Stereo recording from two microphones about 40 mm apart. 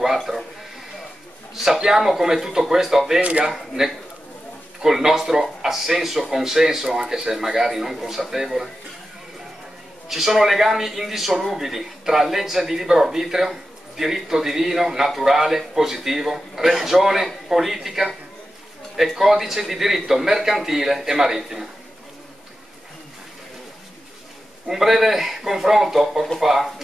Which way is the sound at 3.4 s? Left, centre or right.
Centre.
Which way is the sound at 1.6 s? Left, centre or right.
Centre.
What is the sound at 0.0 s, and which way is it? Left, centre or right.
Speech, centre.